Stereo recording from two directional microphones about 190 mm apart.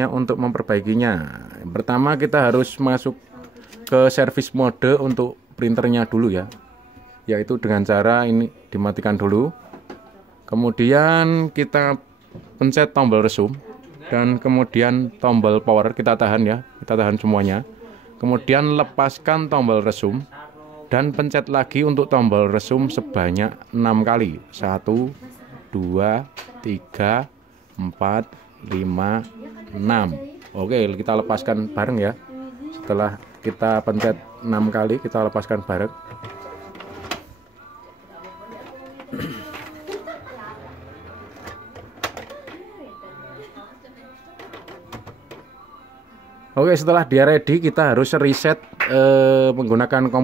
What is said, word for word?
Untuk memperbaikinya, pertama kita harus masuk ke service mode untuk printernya dulu ya, yaitu dengan cara ini dimatikan dulu, kemudian kita pencet tombol resume dan kemudian tombol power kita tahan ya, kita tahan semuanya, kemudian lepaskan tombol resume dan pencet lagi untuk tombol resume sebanyak enam kali. Satu, dua, tiga, empat, lima, enam. Oke, kita lepaskan bareng ya. Setelah kita pencet enam kali, kita lepaskan bareng. Oke, setelah dia ready, kita harus reset eh, menggunakan komputer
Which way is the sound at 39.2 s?
35° left (ahead or behind).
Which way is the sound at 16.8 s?
35° right (ahead or behind).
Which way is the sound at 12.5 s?
40° right (ahead or behind).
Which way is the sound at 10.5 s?
15° right (ahead or behind).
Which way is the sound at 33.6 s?
15° right (ahead or behind).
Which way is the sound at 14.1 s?
50° right (ahead or behind).